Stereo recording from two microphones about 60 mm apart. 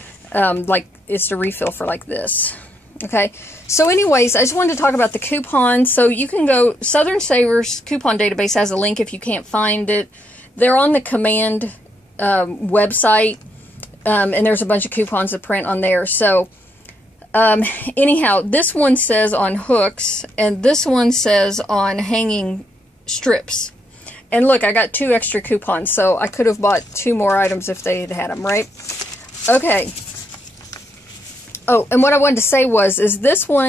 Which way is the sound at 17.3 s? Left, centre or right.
Left.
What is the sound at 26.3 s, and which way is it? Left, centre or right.
Speech, left.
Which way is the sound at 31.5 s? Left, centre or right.
Left.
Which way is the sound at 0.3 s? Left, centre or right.
Left.